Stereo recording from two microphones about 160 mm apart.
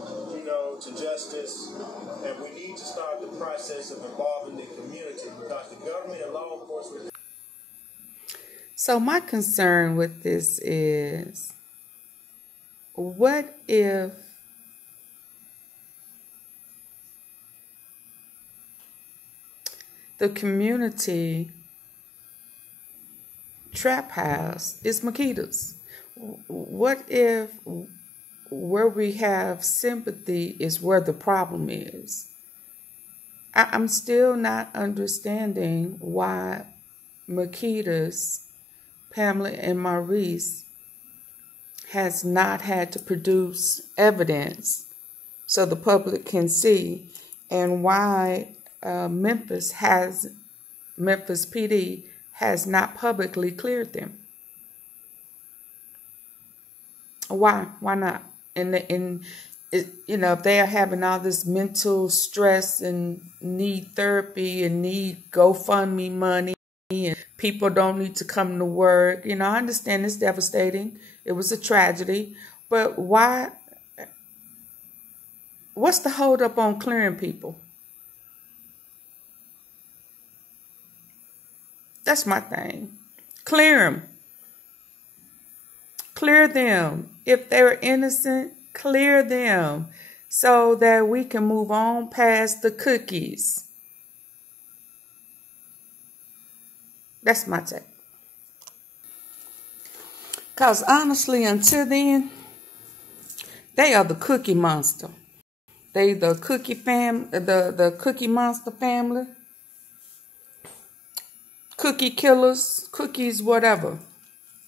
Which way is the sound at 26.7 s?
5° right (ahead or behind).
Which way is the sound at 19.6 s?
5° right (ahead or behind).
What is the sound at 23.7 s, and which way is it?
A woman's voice, 5° right (ahead or behind).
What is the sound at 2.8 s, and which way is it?
Speech, centre (ahead or behind).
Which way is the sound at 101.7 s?
Centre (ahead or behind).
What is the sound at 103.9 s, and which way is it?
A woman's voice, centre (ahead or behind).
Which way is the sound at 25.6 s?
Centre (ahead or behind).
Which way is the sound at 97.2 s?
5° right (ahead or behind).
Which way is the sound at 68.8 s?
10° right (ahead or behind).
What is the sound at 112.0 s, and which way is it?
Speech, 10° right (ahead or behind).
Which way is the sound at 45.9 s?
15° right (ahead or behind).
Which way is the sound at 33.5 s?
5° right (ahead or behind).